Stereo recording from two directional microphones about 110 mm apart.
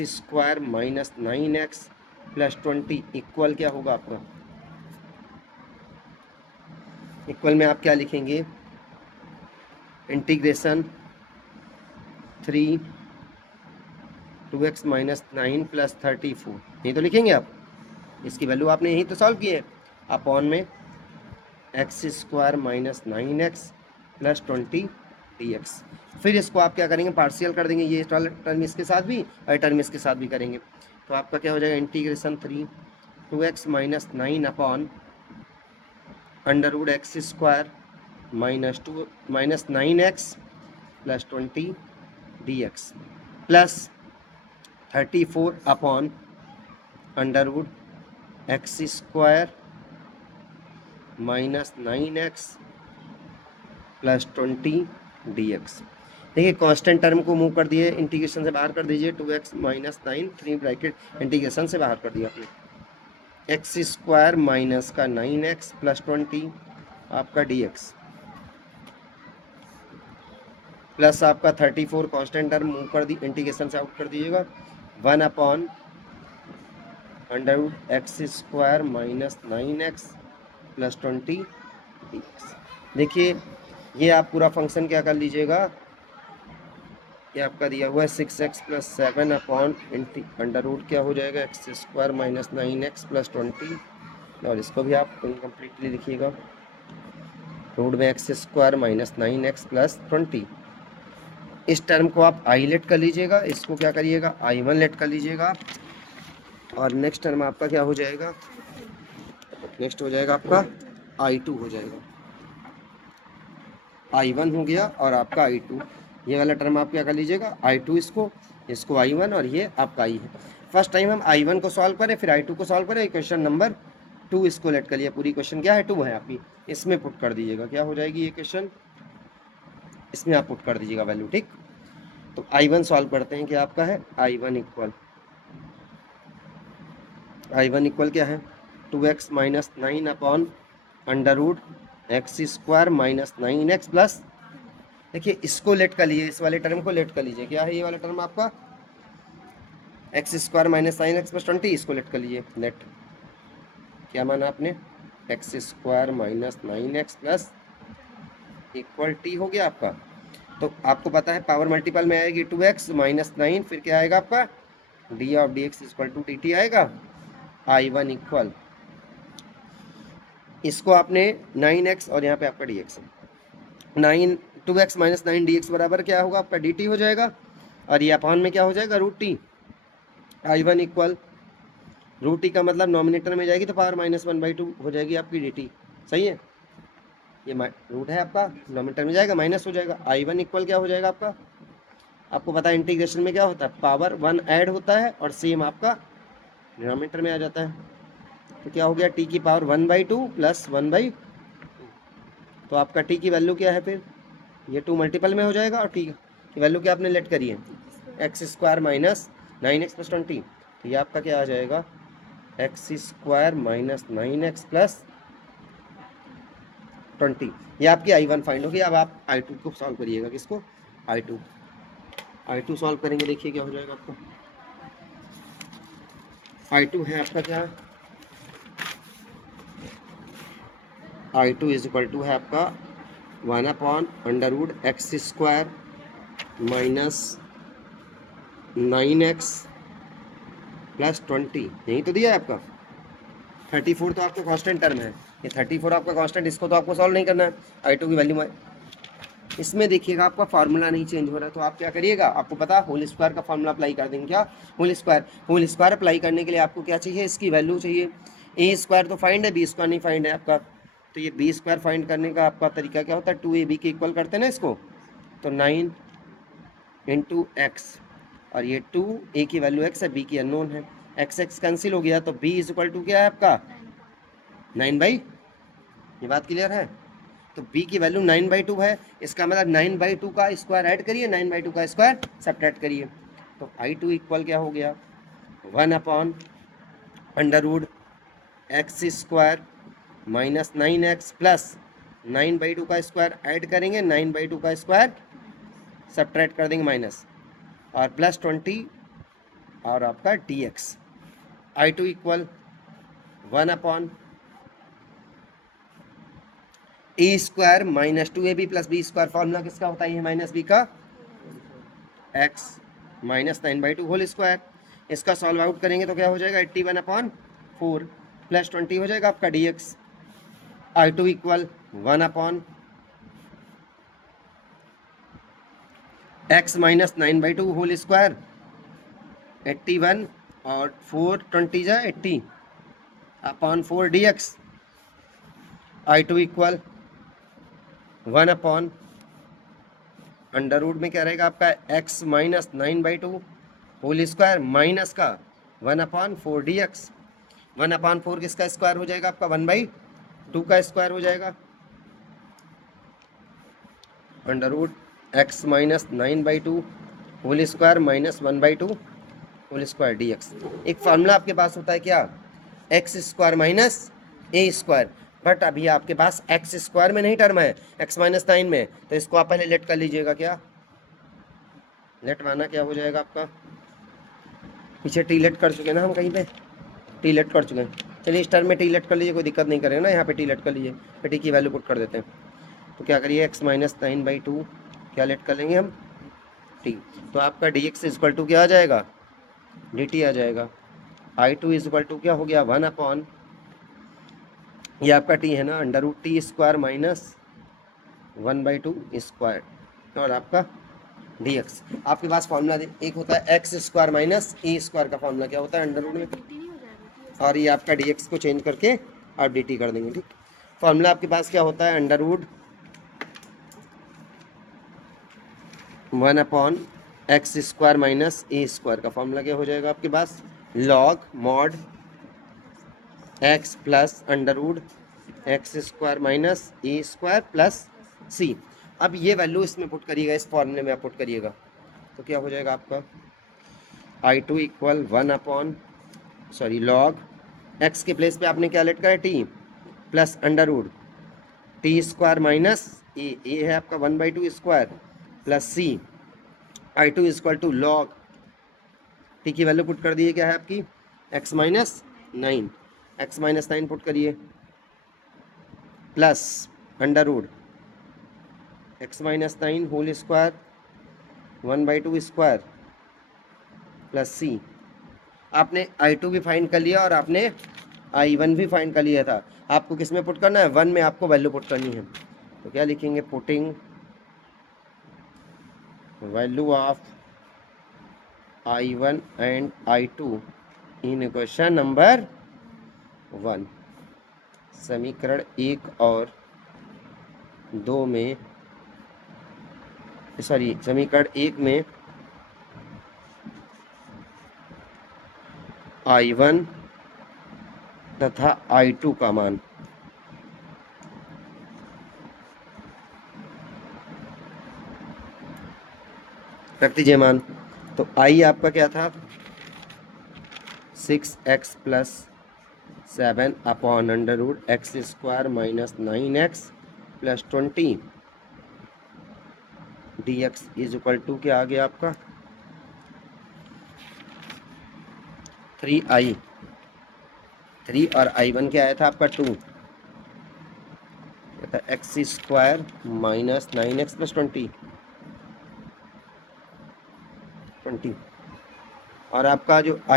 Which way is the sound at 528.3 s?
90° left.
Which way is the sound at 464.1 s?
90° left.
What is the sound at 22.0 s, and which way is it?
Speech, 90° left.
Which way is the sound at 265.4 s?
90° left.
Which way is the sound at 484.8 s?
90° left.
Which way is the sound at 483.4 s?
90° left.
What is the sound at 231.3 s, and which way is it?
A man's voice, 90° left.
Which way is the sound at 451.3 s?
85° left.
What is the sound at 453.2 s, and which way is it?
A man's voice, 90° left.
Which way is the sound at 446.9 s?
90° left.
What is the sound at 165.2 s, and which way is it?
Speech, 90° left.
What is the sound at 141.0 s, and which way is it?
Speech, 90° left.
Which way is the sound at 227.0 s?
90° left.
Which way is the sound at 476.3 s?
90° left.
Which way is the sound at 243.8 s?
90° left.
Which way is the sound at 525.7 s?
90° left.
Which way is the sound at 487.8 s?
90° left.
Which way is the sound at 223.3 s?
70° left (ahead or behind).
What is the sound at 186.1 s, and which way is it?
Speech, 80° left.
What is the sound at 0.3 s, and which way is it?
Speech, 90° left.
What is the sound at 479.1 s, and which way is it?
Speech, 90° left.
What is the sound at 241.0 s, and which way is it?
Speech, 90° left.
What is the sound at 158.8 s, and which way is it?
Speech, 90° left.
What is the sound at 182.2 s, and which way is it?
Speech, 90° left.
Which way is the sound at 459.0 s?
90° left.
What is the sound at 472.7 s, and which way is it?
Speech, 90° left.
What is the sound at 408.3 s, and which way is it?
Speech, 70° left (ahead or behind).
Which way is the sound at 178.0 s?
90° left.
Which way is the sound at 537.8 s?
70° left (ahead or behind).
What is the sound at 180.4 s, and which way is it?
Speech, 90° left.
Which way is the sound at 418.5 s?
90° left.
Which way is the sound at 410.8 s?
90° left.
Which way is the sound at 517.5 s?
90° left.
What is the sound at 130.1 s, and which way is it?
Speech, 90° left.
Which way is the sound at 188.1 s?
65° left (ahead or behind).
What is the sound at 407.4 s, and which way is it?
Speech, 90° left.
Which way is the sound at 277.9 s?
90° left.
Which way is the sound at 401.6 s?
80° left.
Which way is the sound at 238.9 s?
70° left (ahead or behind).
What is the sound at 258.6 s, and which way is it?
Speech, 70° left (ahead or behind).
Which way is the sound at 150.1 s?
75° left (ahead or behind).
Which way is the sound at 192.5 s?
90° left.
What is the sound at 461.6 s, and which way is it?
A man's voice, 85° left.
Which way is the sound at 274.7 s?
85° left.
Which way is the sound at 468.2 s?
90° left.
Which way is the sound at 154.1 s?
90° left.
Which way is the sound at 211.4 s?
90° left.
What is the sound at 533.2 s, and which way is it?
Speech, 65° left (ahead or behind).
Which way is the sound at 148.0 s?
60° left (ahead or behind).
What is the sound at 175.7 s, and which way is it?
Speech, 90° left.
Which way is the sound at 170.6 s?
90° left.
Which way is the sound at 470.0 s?
80° left.